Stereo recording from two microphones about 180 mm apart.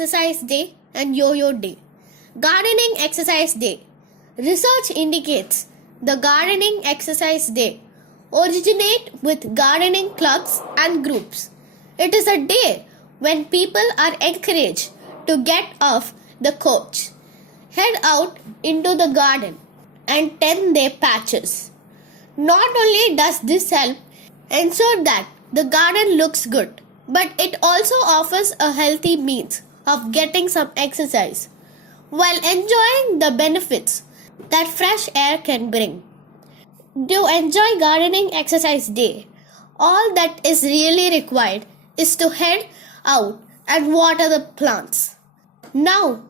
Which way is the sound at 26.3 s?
90° right.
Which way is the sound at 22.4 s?
40° right (ahead or behind).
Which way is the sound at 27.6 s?
45° right (ahead or behind).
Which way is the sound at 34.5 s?
40° right (ahead or behind).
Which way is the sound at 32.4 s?
45° right (ahead or behind).